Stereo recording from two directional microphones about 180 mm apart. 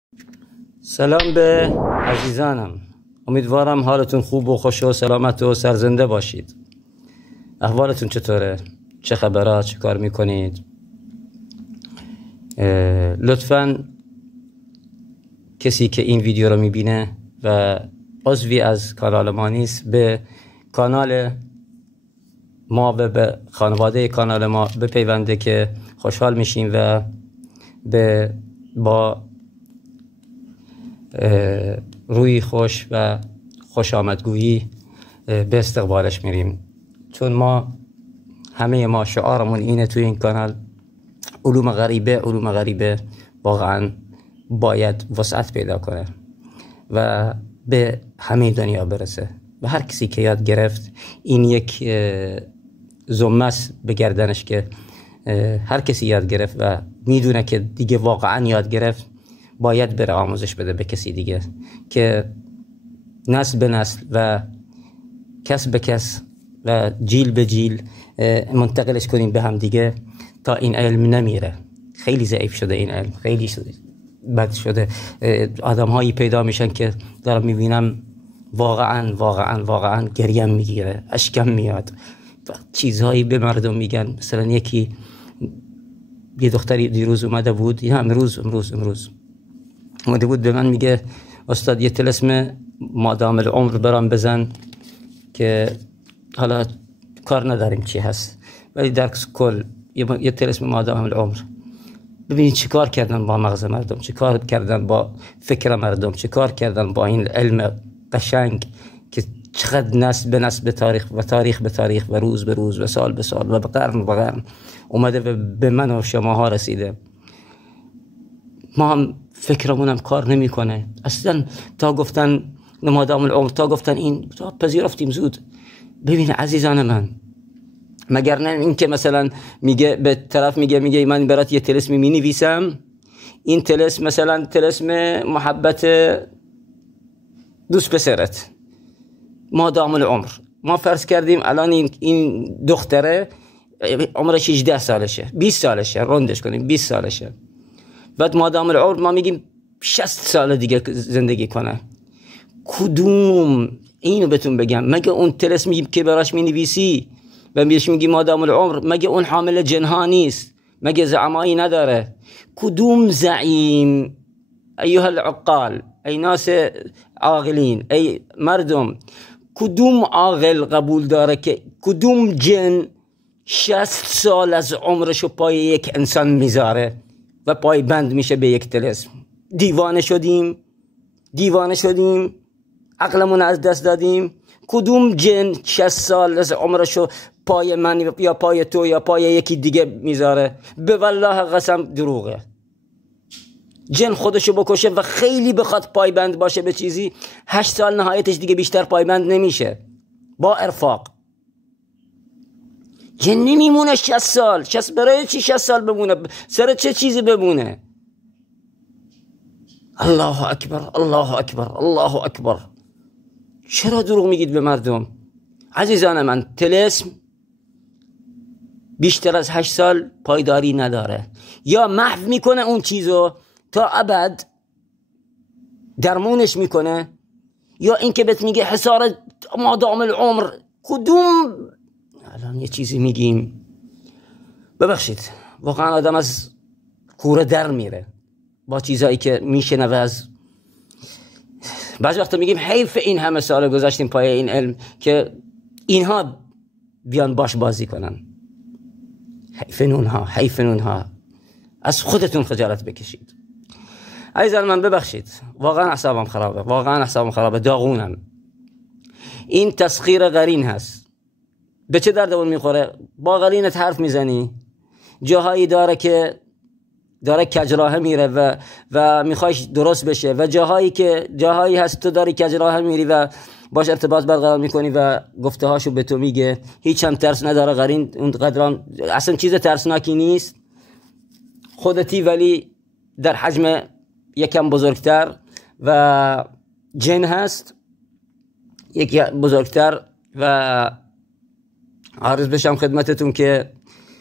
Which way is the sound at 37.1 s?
15° left (ahead or behind).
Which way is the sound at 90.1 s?
15° left (ahead or behind).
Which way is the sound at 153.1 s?
Centre (ahead or behind).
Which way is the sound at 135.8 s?
15° left (ahead or behind).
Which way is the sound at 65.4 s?
15° left (ahead or behind).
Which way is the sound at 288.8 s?
15° left (ahead or behind).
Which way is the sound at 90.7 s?
15° left (ahead or behind).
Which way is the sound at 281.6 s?
Centre (ahead or behind).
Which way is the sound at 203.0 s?
15° left (ahead or behind).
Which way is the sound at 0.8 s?
15° left (ahead or behind).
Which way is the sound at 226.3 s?
20° left (ahead or behind).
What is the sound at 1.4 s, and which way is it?
A man's voice, 15° left (ahead or behind).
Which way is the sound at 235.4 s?
10° left (ahead or behind).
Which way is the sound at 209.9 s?
15° left (ahead or behind).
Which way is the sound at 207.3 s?
5° left (ahead or behind).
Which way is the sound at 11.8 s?
15° left (ahead or behind).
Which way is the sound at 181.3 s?
15° left (ahead or behind).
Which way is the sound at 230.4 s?
15° left (ahead or behind).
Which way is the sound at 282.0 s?
10° left (ahead or behind).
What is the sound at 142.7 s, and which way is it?
Speech, 15° left (ahead or behind).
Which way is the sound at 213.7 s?
15° left (ahead or behind).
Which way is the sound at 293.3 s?
15° left (ahead or behind).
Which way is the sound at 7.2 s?
15° left (ahead or behind).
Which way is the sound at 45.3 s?
20° left (ahead or behind).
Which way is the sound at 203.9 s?
15° left (ahead or behind).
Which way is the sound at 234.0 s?
15° left (ahead or behind).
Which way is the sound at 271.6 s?
15° left (ahead or behind).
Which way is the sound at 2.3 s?
15° left (ahead or behind).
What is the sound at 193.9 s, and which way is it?
A man's voice, 10° left (ahead or behind).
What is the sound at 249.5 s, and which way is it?
Speech, 15° left (ahead or behind).